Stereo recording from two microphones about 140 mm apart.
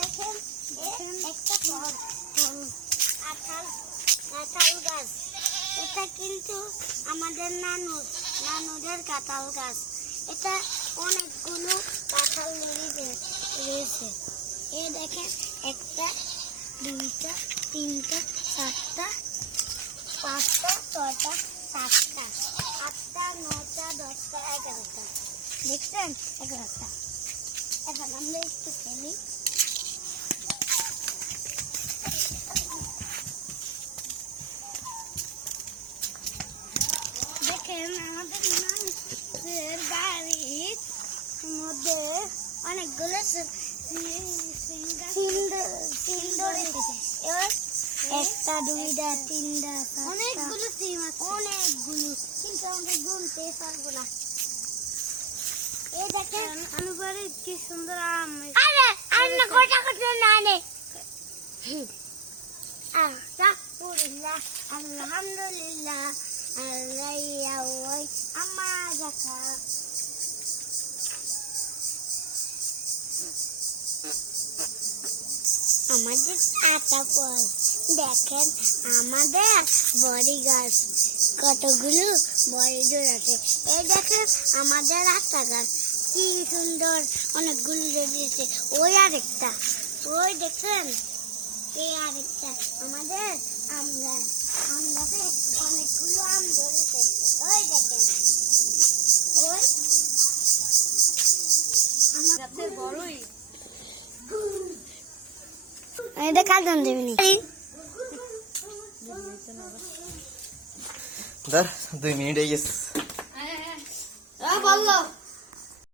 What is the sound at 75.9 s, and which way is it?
Speech, 60° right (ahead or behind).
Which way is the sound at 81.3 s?
50° right (ahead or behind).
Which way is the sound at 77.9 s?
55° right (ahead or behind).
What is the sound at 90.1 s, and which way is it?
Speech, 65° right (ahead or behind).